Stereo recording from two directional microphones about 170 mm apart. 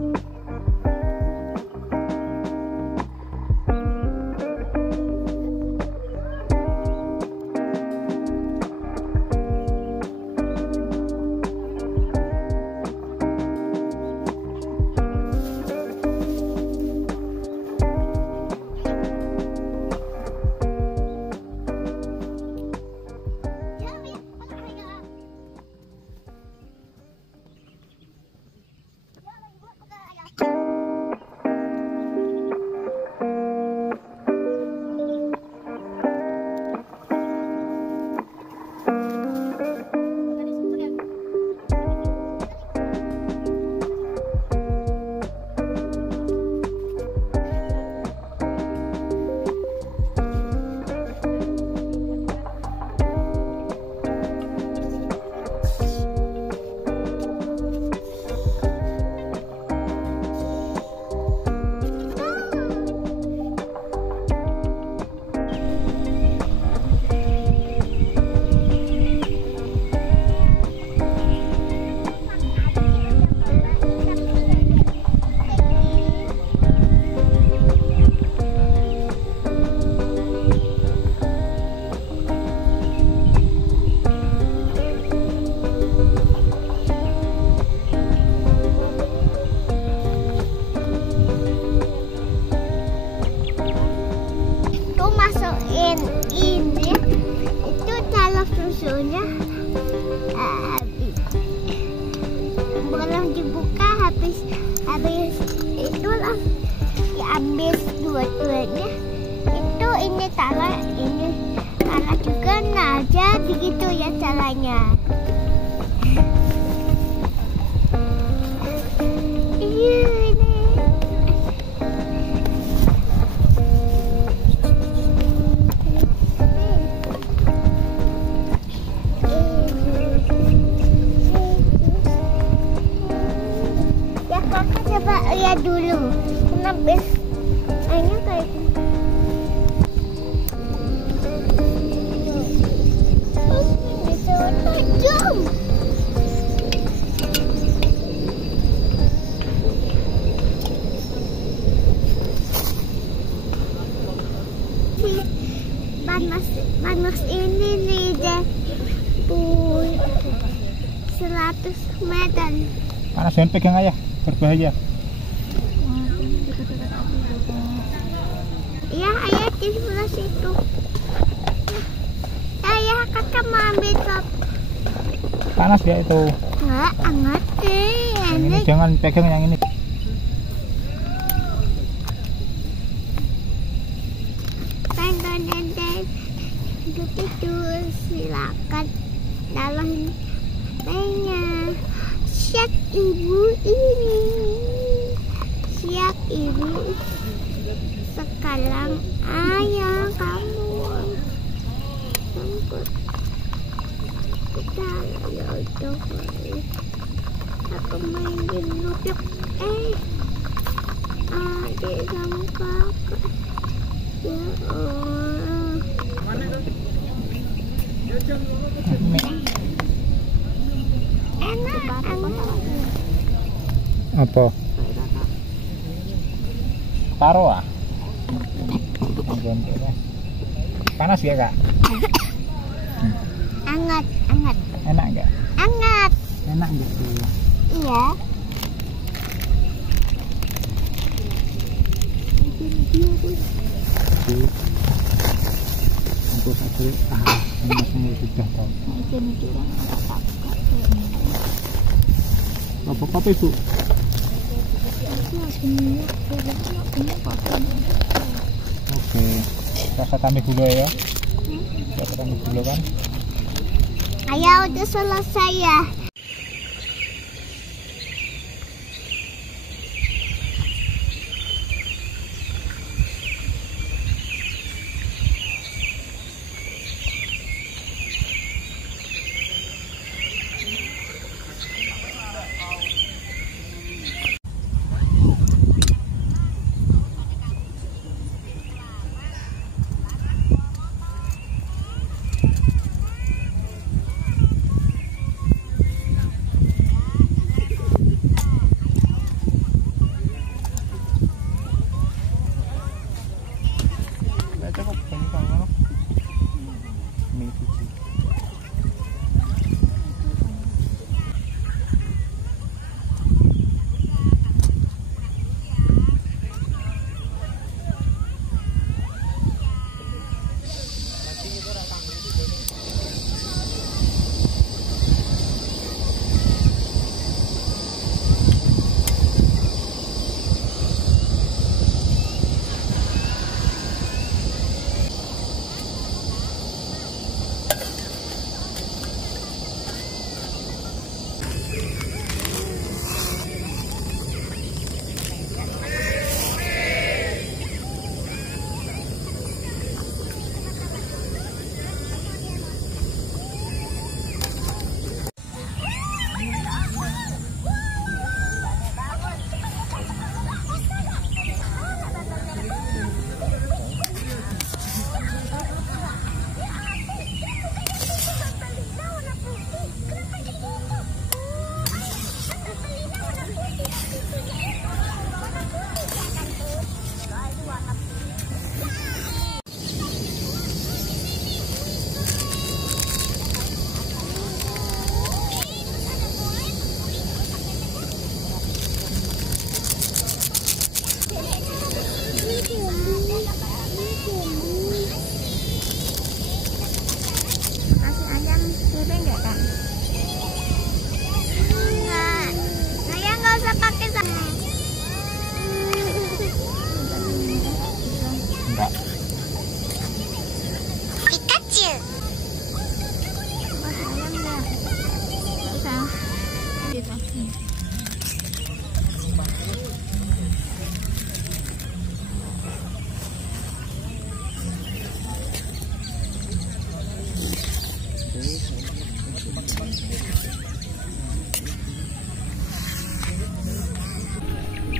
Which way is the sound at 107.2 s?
10° left (ahead or behind).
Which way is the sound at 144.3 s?
20° left (ahead or behind).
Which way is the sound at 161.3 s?
10° left (ahead or behind).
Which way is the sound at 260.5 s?
35° right (ahead or behind).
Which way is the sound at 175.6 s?
35° right (ahead or behind).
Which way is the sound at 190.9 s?
10° left (ahead or behind).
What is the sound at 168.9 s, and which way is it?
Children playing, 5° left (ahead or behind).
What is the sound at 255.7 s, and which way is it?
Speech, 20° right (ahead or behind).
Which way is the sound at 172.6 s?
5° left (ahead or behind).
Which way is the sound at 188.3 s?
10° left (ahead or behind).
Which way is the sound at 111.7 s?
5° left (ahead or behind).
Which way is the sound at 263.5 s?
35° right (ahead or behind).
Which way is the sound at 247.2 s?
Centre (ahead or behind).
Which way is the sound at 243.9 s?
15° right (ahead or behind).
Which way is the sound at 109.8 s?
5° left (ahead or behind).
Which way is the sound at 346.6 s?
65° left (ahead or behind).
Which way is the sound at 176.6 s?
10° left (ahead or behind).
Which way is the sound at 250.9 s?
20° right (ahead or behind).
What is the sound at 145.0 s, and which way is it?
Music, 20° left (ahead or behind).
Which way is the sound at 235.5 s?
Centre (ahead or behind).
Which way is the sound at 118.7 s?
5° left (ahead or behind).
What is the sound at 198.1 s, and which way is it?
A child's voice, 10° left (ahead or behind).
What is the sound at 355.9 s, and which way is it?
Music, centre (ahead or behind).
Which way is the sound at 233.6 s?
Centre (ahead or behind).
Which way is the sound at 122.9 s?
Centre (ahead or behind).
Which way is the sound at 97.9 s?
5° left (ahead or behind).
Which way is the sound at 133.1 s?
Centre (ahead or behind).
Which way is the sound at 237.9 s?
5° left (ahead or behind).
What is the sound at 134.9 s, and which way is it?
Children playing, centre (ahead or behind).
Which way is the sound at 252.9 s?
20° right (ahead or behind).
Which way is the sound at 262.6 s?
35° right (ahead or behind).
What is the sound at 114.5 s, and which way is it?
Speech, 10° left (ahead or behind).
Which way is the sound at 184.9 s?
10° left (ahead or behind).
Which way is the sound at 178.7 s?
25° right (ahead or behind).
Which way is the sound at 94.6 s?
5° left (ahead or behind).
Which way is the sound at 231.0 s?
45° right (ahead or behind).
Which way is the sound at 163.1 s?
35° right (ahead or behind).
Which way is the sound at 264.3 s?
Centre (ahead or behind).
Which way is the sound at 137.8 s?
10° left (ahead or behind).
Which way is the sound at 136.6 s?
Centre (ahead or behind).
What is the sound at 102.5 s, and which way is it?
Music, 5° left (ahead or behind).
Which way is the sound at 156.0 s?
10° left (ahead or behind).